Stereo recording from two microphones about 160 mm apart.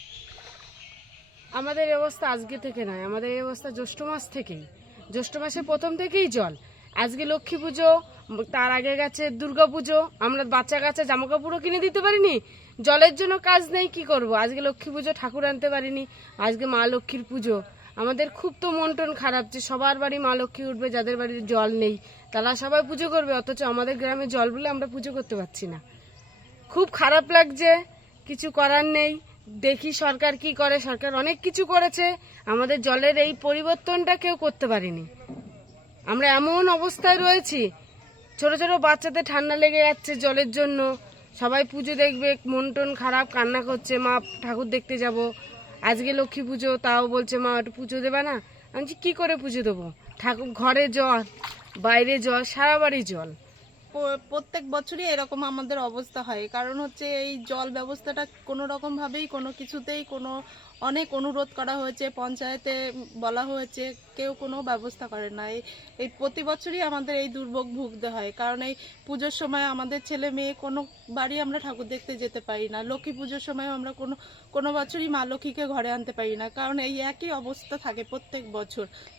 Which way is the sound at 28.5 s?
20° right (ahead or behind).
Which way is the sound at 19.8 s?
20° right (ahead or behind).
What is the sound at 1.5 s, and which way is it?
Speech, 20° right (ahead or behind).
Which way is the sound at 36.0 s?
20° right (ahead or behind).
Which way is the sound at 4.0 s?
15° right (ahead or behind).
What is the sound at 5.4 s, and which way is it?
A woman's voice, 20° right (ahead or behind).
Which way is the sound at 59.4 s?
25° right (ahead or behind).